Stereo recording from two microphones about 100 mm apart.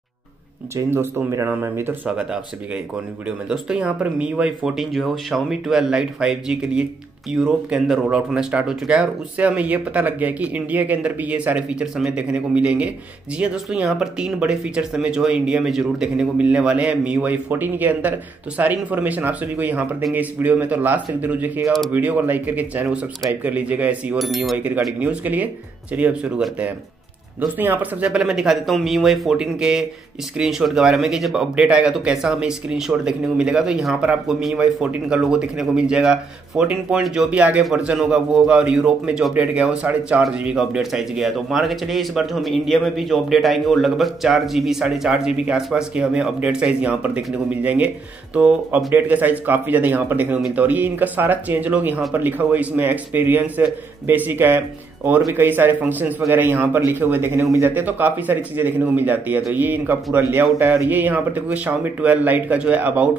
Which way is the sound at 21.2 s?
15° right (ahead or behind).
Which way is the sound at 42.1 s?
5° left (ahead or behind).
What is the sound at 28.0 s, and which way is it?
Speech, 5° right (ahead or behind).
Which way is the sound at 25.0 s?
15° right (ahead or behind).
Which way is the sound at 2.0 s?
10° right (ahead or behind).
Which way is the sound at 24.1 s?
Centre (ahead or behind).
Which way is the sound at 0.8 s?
20° right (ahead or behind).